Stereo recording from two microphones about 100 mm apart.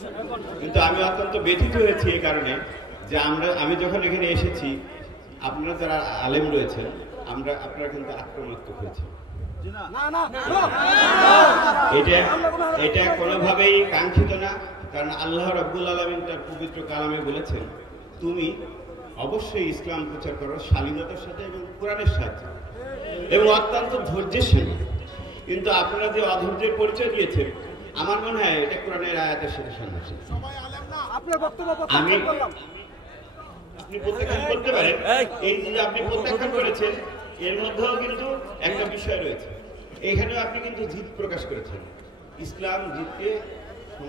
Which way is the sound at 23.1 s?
50° left (ahead or behind).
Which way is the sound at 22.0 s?
40° left (ahead or behind).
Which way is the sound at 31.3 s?
40° left (ahead or behind).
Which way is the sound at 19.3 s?
45° left (ahead or behind).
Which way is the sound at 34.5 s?
45° left (ahead or behind).